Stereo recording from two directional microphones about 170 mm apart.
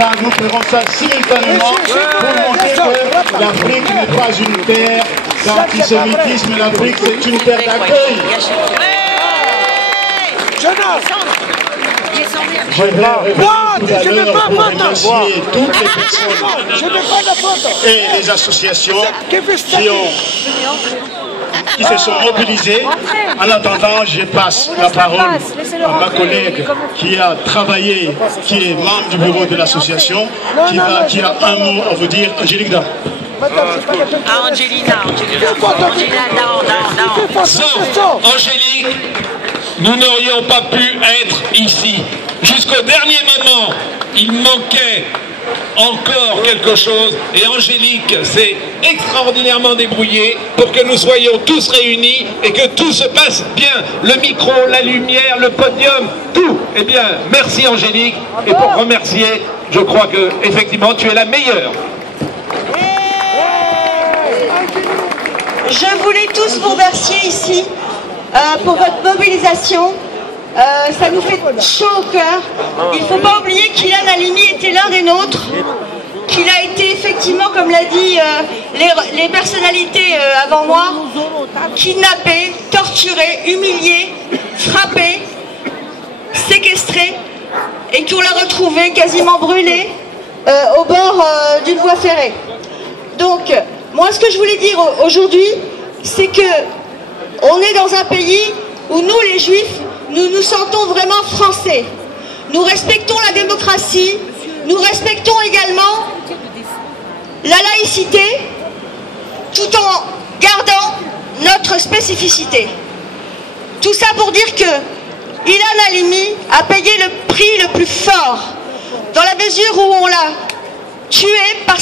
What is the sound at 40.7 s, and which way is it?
A man's voice, 10° left (ahead or behind).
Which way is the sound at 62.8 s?
35° left (ahead or behind).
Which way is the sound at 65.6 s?
5° left (ahead or behind).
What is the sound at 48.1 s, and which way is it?
A man's voice, 10° left (ahead or behind).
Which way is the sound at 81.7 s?
5° right (ahead or behind).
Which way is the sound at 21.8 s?
10° left (ahead or behind).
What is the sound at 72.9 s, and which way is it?
A man's voice, 5° left (ahead or behind).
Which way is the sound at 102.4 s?
5° left (ahead or behind).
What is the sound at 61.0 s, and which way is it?
A man's voice, 10° left (ahead or behind).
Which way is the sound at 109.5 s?
5° left (ahead or behind).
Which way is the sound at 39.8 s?
10° left (ahead or behind).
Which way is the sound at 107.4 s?
5° left (ahead or behind).